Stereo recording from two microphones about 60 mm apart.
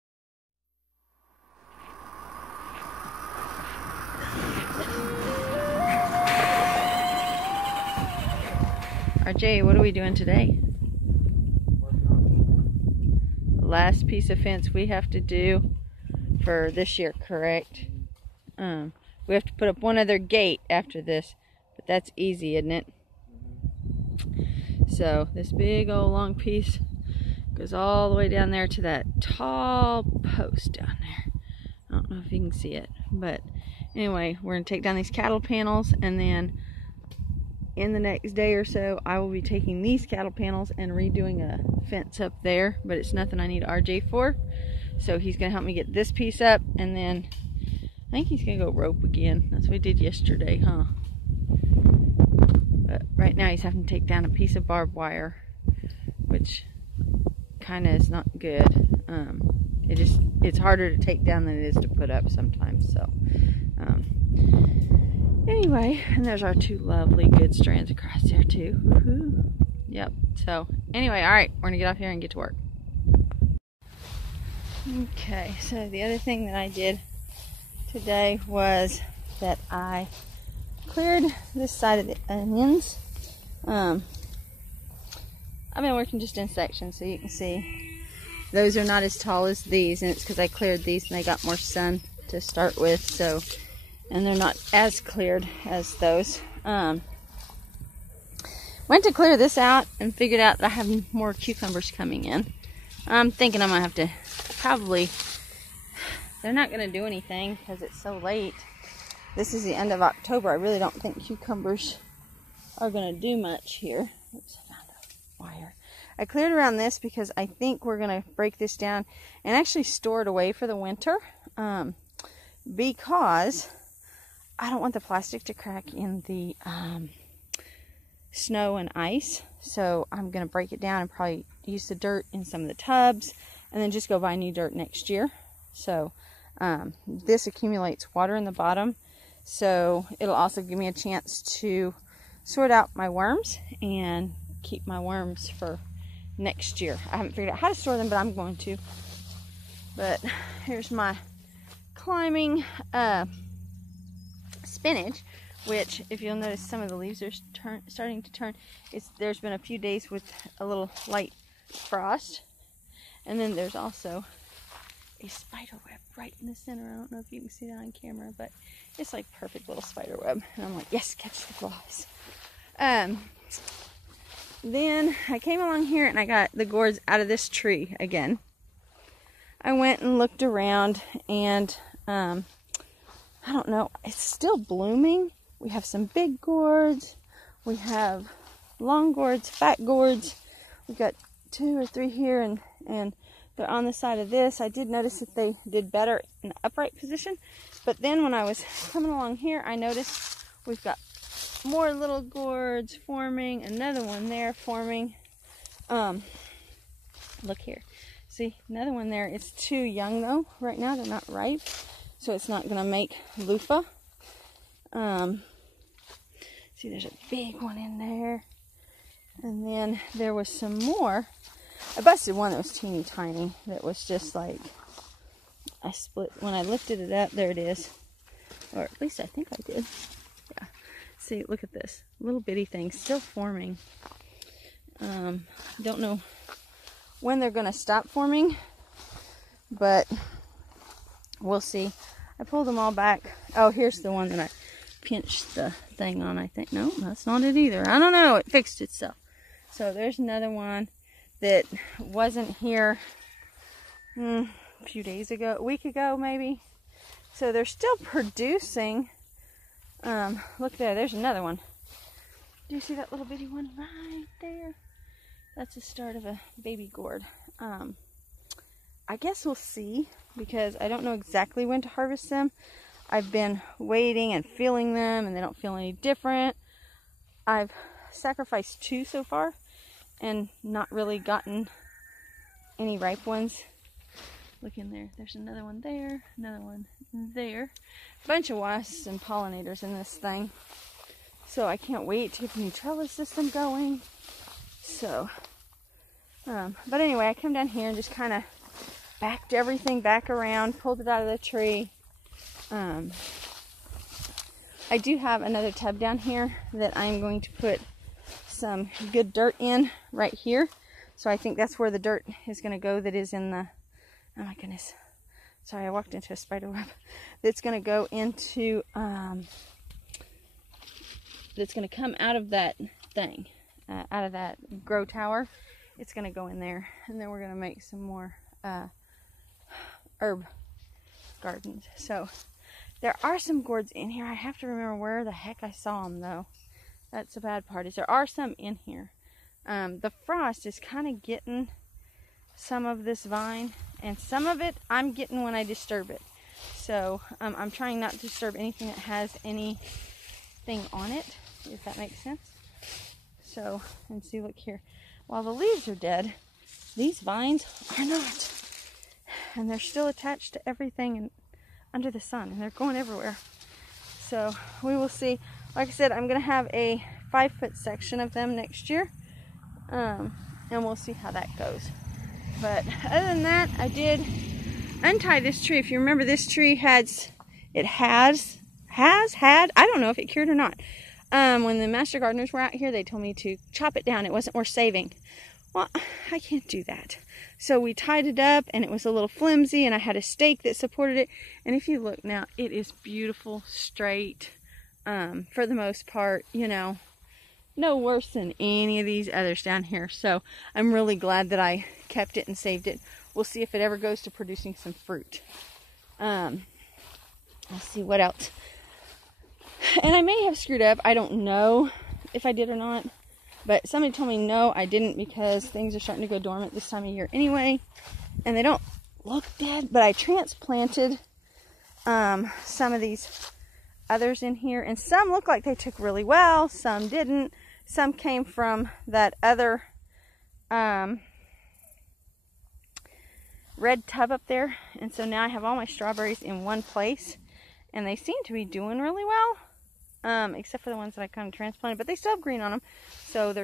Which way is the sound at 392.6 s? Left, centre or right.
Right.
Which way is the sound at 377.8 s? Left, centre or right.
Right.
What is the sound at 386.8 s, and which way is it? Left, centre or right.
Speech, right.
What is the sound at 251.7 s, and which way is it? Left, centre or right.
Speech, right.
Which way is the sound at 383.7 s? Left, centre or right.
Right.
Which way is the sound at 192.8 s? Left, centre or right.
Right.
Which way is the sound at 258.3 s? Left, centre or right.
Right.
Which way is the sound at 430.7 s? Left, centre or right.
Centre.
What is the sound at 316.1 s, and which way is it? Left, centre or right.
Speech, right.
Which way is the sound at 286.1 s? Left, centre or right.
Centre.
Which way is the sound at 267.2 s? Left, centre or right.
Right.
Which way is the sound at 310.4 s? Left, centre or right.
Centre.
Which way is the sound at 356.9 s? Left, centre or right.
Right.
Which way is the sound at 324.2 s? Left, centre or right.
Right.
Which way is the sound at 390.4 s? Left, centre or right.
Right.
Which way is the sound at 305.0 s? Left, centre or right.
Right.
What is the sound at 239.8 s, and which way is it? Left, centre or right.
Speech, right.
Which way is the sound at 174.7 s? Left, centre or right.
Right.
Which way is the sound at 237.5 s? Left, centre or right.
Right.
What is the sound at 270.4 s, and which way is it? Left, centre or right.
A woman's voice, right.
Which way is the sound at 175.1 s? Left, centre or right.
Right.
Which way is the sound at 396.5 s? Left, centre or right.
Right.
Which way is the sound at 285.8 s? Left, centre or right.
Centre.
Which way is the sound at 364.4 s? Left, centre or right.
Centre.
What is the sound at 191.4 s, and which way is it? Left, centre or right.
Speech, right.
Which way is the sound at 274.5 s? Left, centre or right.
Right.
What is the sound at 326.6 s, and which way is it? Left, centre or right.
Speech, centre.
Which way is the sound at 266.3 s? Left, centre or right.
Right.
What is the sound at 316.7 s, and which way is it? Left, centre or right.
Speech, right.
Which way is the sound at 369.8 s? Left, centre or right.
Centre.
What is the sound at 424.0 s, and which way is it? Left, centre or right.
Speech, centre.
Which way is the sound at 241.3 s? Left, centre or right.
Right.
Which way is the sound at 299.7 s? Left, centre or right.
Right.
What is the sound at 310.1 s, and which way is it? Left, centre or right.
Speech, centre.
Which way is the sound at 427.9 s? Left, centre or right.
Right.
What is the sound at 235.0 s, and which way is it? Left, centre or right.
Speech, right.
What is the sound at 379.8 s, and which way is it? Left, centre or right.
Speech, right.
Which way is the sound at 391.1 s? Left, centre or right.
Right.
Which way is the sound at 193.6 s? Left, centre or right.
Right.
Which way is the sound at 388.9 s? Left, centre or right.
Right.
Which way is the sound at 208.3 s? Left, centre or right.
Centre.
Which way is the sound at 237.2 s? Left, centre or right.
Right.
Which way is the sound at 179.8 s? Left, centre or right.
Right.